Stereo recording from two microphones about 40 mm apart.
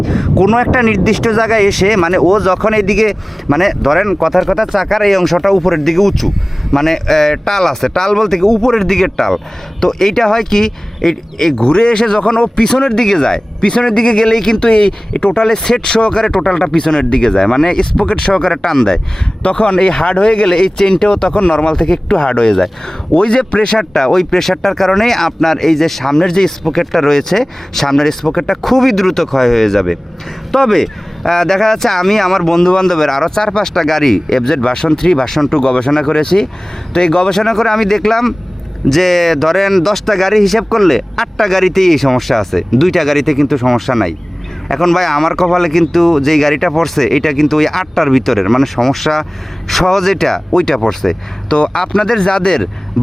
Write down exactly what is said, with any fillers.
কোনো একটা নির্দিষ্ট জায়গায় এসে মানে ও যখন এইদিকে মানে ধরেন কথার কথা চাকার এই অংশটা উপরের দিকে উঁচু মানে টাল আছে, টাল বলতে কি উপরের দিকের টাল। তো এইটা হয় কি এই ঘুরে এসে যখন ও পিছনের দিকে যায়, পিছনের দিকে গেলেই কিন্তু এই টোটালে সেট সহকারে টোটালটা পিছনের দিকে যায়, মানে স্পকেট সহকারে টান দেয়। তখন এই হার্ড হয়ে গেলে এই চেনটাও তখন নর্মাল থেকে একটু হার্ড হয়ে যায়। ওই যে প্রেশারটা, ওই প্রেশারটার কারণেই আপনার এই যে সামনের যে স্পকেটটা রয়েছে, সামনের স্পকেটটা খুবই দ্রুত ক্ষয় হয়ে যাবে। তবে দেখা যাচ্ছে আমি আমার বন্ধুবান্ধবের আরও চার পাঁচটা গাড়ি FZ version three version two গবেষণা করেছি। তো এই গবেষণা করে আমি দেখলাম যে ধরেন দশটা গাড়ি হিসেব করলে আটটা গাড়িতেই এই সমস্যা আছে, দুইটা গাড়িতে কিন্তু সমস্যা নাই। এখন ভাই আমার কপালে কিন্তু যেই গাড়িটা পড়ছে এটা কিন্তু ওই আটটার ভিতরের মানে সমস্যা সহজ এটা ওইটা পড়ছে। তো আপনাদের যাদের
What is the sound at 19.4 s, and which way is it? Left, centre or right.
Speech, left.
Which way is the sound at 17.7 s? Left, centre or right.
Centre.